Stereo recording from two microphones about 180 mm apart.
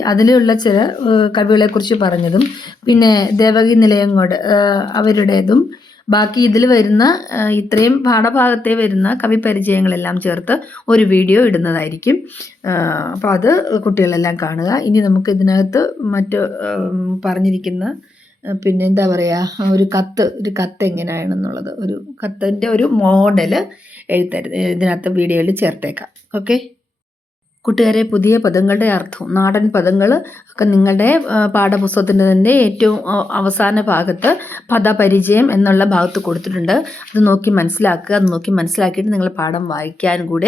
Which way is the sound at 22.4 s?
Centre (ahead or behind).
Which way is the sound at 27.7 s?
Centre (ahead or behind).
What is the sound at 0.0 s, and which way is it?
Speech, 20° left (ahead or behind).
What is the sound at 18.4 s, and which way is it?
Speech, 15° right (ahead or behind).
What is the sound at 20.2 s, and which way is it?
Speech, 20° right (ahead or behind).